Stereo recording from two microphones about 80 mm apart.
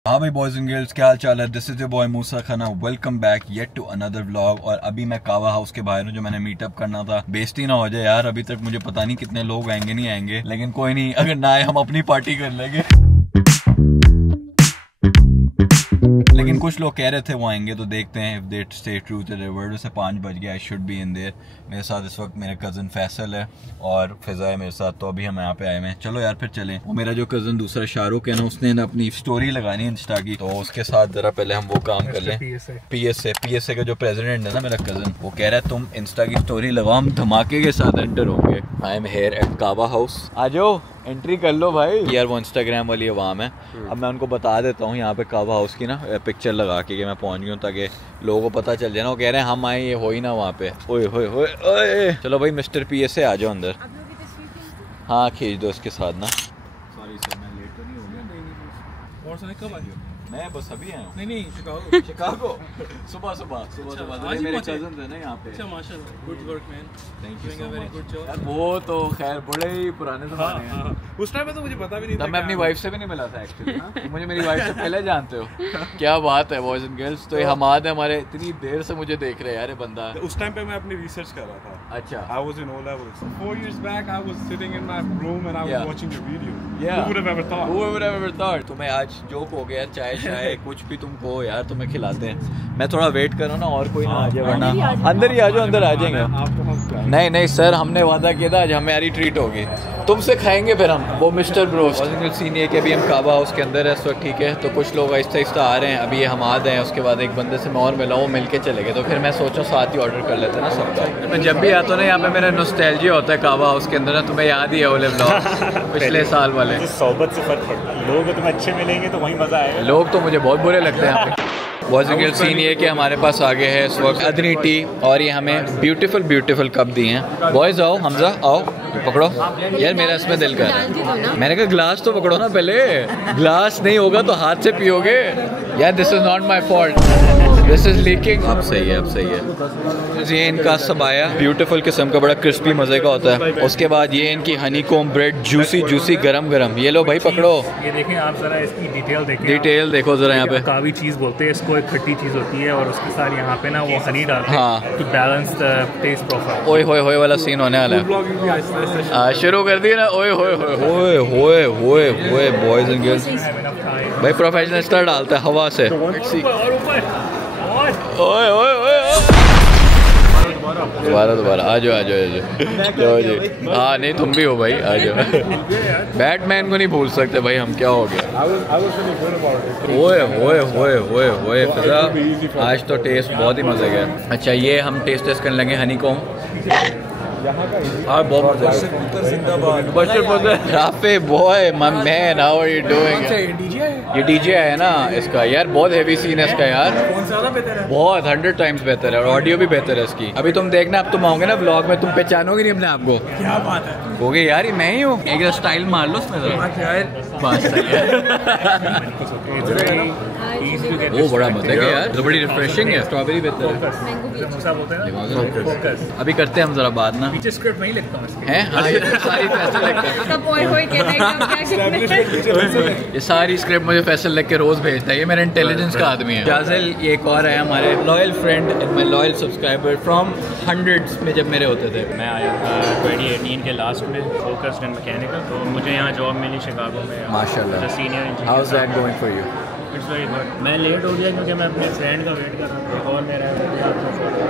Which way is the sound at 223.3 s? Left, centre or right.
Centre.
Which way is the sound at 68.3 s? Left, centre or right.
Centre.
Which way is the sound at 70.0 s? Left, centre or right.
Centre.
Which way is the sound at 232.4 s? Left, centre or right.
Centre.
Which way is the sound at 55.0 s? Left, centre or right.
Centre.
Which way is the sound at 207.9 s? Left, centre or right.
Centre.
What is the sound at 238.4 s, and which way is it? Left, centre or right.
Speech, left.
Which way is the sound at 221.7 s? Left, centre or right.
Left.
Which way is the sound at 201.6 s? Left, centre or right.
Centre.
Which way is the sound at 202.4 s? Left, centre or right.
Left.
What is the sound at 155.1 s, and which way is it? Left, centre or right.
Speech, left.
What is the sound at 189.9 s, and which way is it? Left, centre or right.
A man's voice, centre.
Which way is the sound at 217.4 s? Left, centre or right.
Right.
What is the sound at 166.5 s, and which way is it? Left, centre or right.
Speech, left.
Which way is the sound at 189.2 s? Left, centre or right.
Right.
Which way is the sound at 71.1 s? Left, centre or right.
Centre.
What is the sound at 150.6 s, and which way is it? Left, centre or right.
Speech, left.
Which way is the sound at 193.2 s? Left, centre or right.
Centre.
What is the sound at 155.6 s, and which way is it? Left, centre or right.
Speech, left.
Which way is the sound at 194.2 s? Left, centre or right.
Centre.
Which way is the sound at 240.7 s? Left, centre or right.
Right.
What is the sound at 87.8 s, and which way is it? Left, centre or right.
Speech, centre.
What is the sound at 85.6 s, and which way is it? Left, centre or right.
Speech, centre.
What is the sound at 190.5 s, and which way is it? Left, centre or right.
A man's voice, centre.